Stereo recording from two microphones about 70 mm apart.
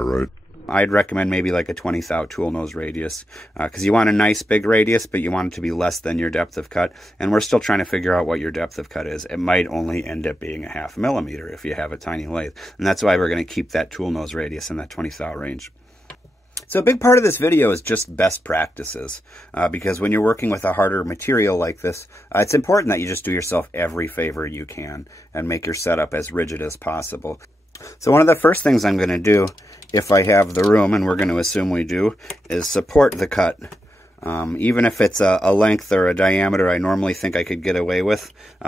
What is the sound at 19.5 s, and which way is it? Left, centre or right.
Speech, left.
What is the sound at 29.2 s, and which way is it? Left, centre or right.
Speech, left.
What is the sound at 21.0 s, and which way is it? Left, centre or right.
Speech, left.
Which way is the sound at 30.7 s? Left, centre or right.
Centre.